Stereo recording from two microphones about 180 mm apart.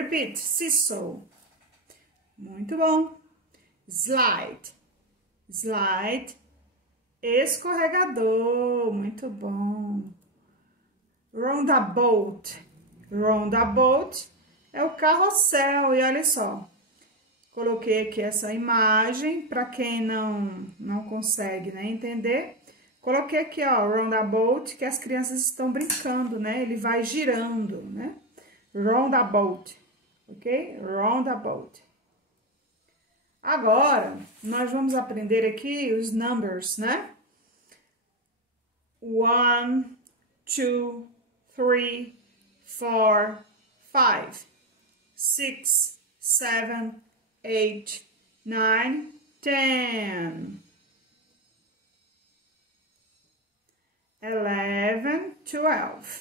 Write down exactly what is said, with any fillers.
Repeat. Seesaw. Muito bom. Slide. Slide. Escorregador. Muito bom. Roundabout. Roundabout é o carrossel. E olha só. Coloquei aqui essa imagem, para quem não, não consegue, né, entender. Coloquei aqui, ó, roundabout, que as crianças estão brincando, né? Ele vai girando, né? Roundabout, ok? Roundabout. Agora, nós vamos aprender aqui os numbers, né? One, two, three, four, five, six, seven, eight, nine, ten. eleven, twelve,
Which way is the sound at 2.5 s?
55° right (ahead or behind).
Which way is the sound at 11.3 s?
50° right (ahead or behind).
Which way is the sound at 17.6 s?
55° right (ahead or behind).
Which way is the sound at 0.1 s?
50° right (ahead or behind).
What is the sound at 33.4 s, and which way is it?
Speech, 50° right (ahead or behind).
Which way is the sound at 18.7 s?
55° right (ahead or behind).